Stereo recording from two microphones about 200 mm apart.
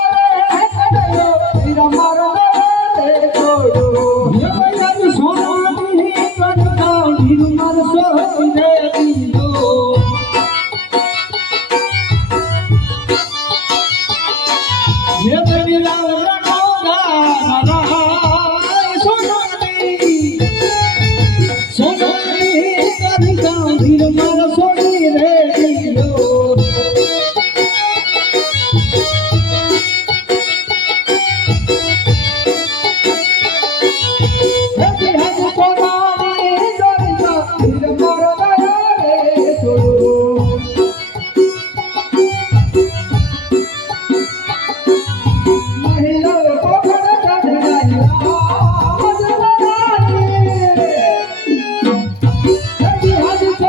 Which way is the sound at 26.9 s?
20° left (ahead or behind).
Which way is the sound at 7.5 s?
25° left (ahead or behind).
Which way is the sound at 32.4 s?
20° left (ahead or behind).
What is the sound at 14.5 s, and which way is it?
Music, 20° left (ahead or behind).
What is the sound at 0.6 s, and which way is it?
Music, 30° left (ahead or behind).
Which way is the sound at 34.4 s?
20° left (ahead or behind).